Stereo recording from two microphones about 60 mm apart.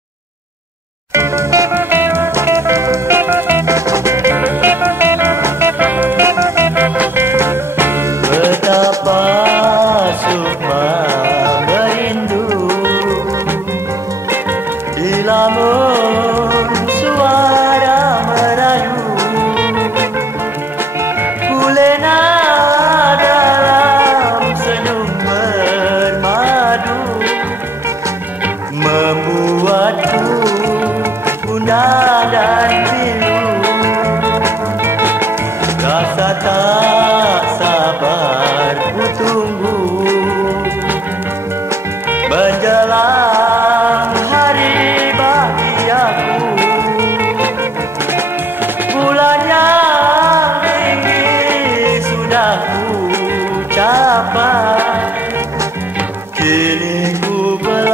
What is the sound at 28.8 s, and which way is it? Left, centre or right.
Music, right.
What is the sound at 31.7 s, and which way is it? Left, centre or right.
Music, right.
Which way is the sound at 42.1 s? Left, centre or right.
Right.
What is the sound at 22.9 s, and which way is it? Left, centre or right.
Music, right.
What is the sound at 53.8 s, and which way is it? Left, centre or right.
Music, right.